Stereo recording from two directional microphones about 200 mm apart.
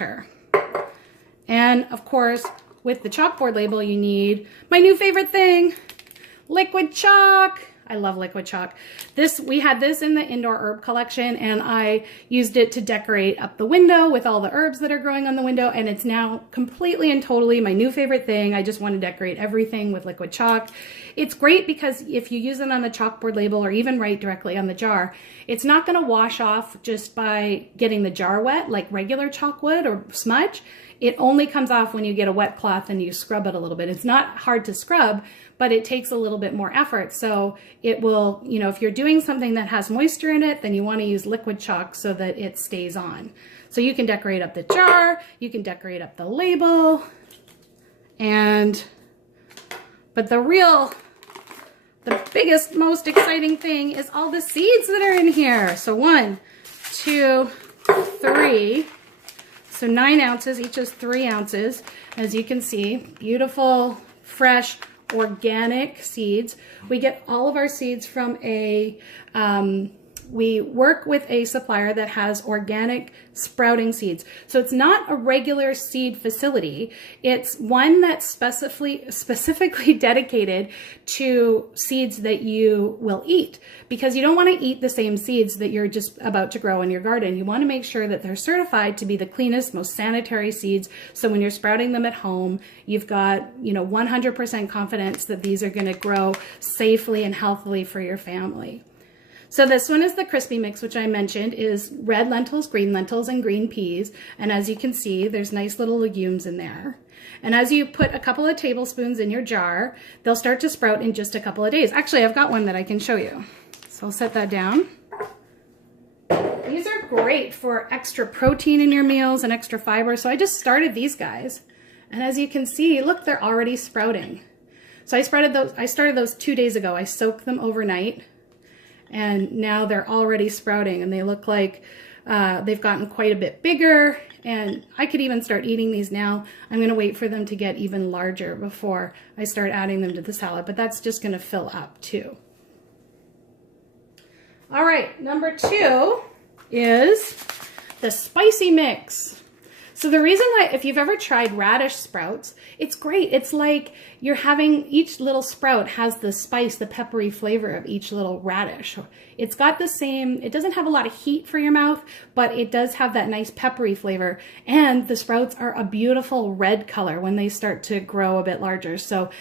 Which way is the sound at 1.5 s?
50° right (ahead or behind).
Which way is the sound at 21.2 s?
50° right (ahead or behind).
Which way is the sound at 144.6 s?
55° right (ahead or behind).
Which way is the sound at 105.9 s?
45° right (ahead or behind).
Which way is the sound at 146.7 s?
50° right (ahead or behind).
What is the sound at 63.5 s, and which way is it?
A woman's voice, 45° right (ahead or behind).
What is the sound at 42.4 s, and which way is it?
A woman's voice, 45° right (ahead or behind).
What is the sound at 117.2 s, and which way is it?
A woman's voice, 55° right (ahead or behind).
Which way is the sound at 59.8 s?
50° right (ahead or behind).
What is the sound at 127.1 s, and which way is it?
Speech, 45° right (ahead or behind).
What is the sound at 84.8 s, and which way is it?
A woman's voice, 45° right (ahead or behind).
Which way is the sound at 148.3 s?
35° right (ahead or behind).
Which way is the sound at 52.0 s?
50° right (ahead or behind).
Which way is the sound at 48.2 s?
55° right (ahead or behind).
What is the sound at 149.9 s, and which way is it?
A woman's voice, 35° right (ahead or behind).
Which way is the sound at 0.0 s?
50° right (ahead or behind).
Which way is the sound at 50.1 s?
55° right (ahead or behind).